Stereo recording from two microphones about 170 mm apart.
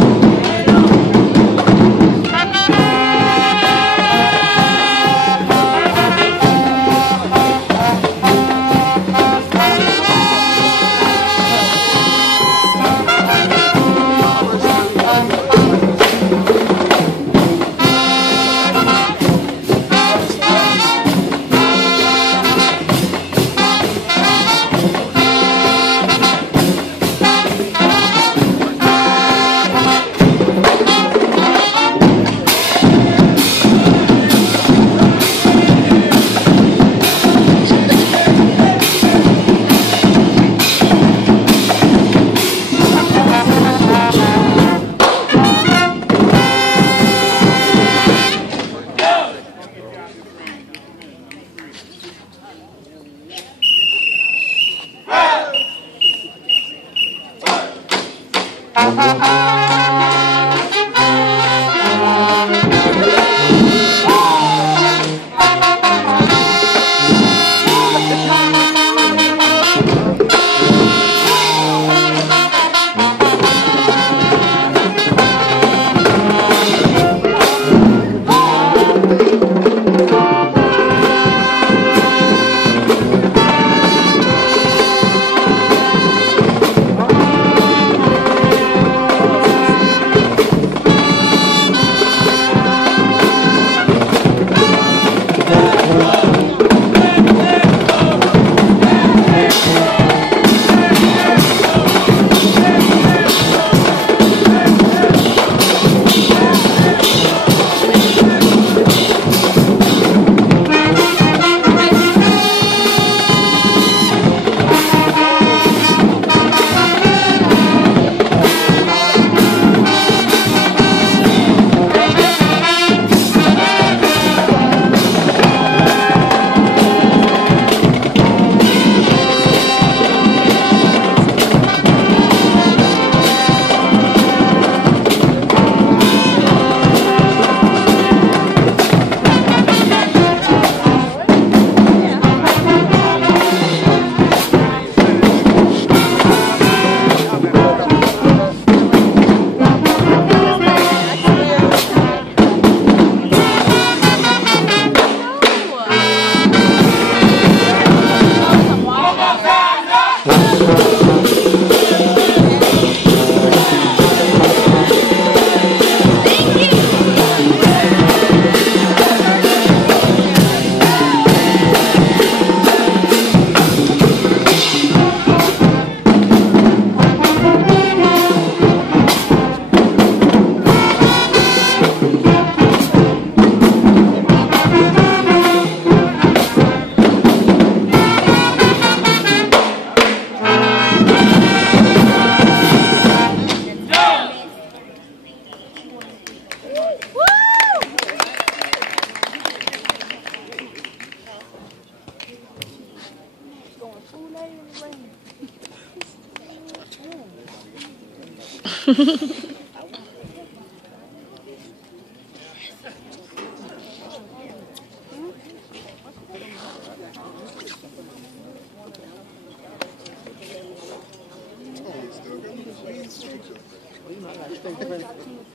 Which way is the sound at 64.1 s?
5° right (ahead or behind).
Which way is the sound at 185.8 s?
Centre (ahead or behind).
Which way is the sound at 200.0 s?
55° left (ahead or behind).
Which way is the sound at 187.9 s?
10° right (ahead or behind).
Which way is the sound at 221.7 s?
50° left (ahead or behind).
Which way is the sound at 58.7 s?
15° right (ahead or behind).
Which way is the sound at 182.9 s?
15° right (ahead or behind).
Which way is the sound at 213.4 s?
55° right (ahead or behind).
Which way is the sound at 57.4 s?
Centre (ahead or behind).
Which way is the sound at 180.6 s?
20° right (ahead or behind).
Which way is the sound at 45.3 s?
10° left (ahead or behind).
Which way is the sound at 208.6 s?
Centre (ahead or behind).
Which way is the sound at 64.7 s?
25° right (ahead or behind).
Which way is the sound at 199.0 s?
15° left (ahead or behind).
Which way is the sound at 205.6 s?
50° right (ahead or behind).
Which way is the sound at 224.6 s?
30° left (ahead or behind).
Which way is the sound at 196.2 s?
50° left (ahead or behind).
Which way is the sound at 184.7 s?
15° right (ahead or behind).